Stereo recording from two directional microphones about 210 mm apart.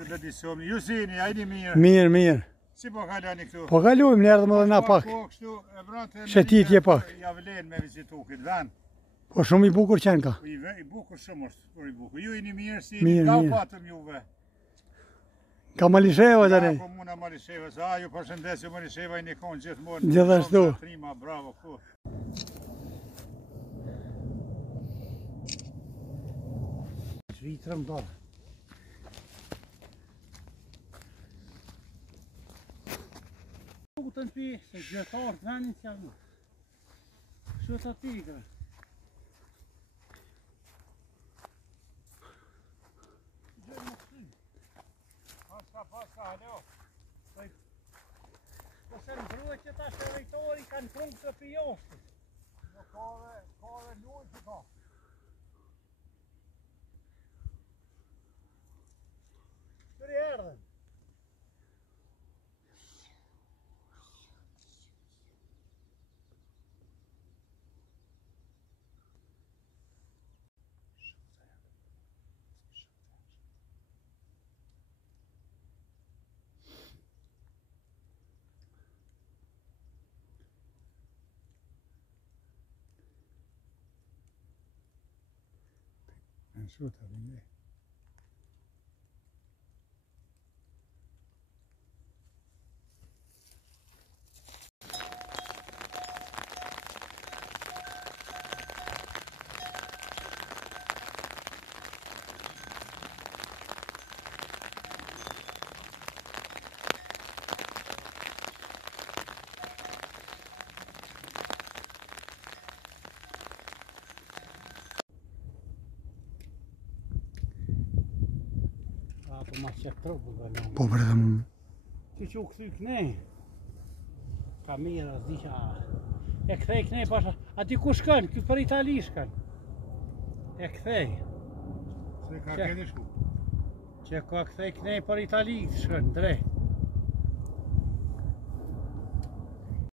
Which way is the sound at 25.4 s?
40° left (ahead or behind).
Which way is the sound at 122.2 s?
40° right (ahead or behind).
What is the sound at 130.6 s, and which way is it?
Speech, 55° right (ahead or behind).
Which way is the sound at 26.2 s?
40° left (ahead or behind).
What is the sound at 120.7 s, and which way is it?
Speech, 5° right (ahead or behind).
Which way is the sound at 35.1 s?
60° left (ahead or behind).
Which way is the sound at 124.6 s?
35° right (ahead or behind).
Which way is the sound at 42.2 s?
Centre (ahead or behind).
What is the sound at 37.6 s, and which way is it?
Speech, 60° left (ahead or behind).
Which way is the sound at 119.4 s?
55° right (ahead or behind).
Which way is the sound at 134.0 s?
60° right (ahead or behind).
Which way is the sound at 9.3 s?
5° left (ahead or behind).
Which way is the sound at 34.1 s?
60° left (ahead or behind).